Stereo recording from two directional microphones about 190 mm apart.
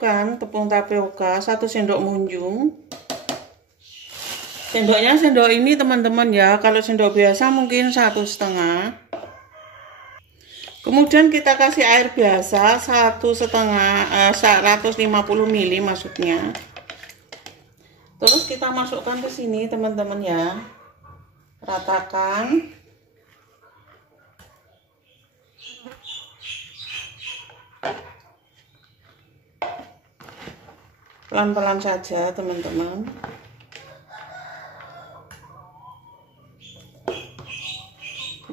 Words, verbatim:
tepung tapioka satu sendok munjung. Sendoknya sendok ini teman-teman ya, kalau sendok biasa mungkin satu setengah. Kemudian kita kasih air biasa satu setengah eh, seratus lima puluh mililiter maksudnya. Terus kita masukkan ke sini teman-teman ya, ratakan. Pelan-pelan saja teman-teman.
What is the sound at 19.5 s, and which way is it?
Speech, 35° right (ahead or behind).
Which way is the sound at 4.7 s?
35° right (ahead or behind).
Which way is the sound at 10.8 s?
50° right (ahead or behind).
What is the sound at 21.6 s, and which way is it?
Speech, 25° right (ahead or behind).